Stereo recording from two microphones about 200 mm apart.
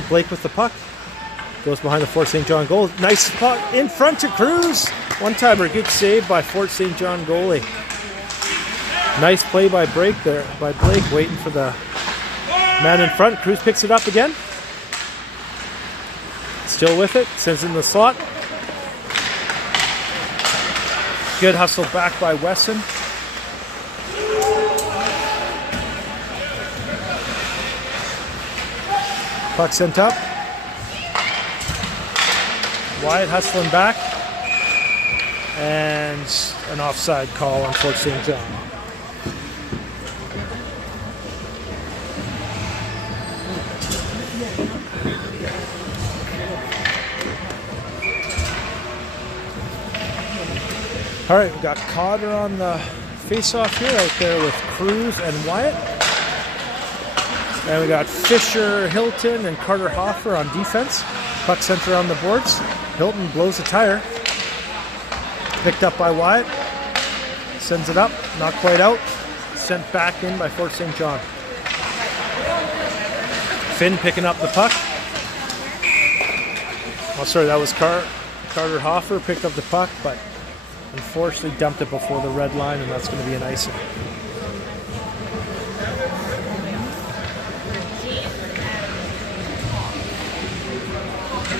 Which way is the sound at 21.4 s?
5° left (ahead or behind).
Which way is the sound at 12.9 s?
10° left (ahead or behind).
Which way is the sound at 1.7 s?
10° left (ahead or behind).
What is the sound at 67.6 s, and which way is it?
Speech, 20° left (ahead or behind).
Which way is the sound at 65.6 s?
15° left (ahead or behind).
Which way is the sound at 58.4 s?
5° left (ahead or behind).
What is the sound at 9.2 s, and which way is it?
Speech, 10° left (ahead or behind).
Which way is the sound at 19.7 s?
Centre (ahead or behind).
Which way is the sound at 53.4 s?
5° left (ahead or behind).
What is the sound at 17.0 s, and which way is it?
Speech, 10° left (ahead or behind).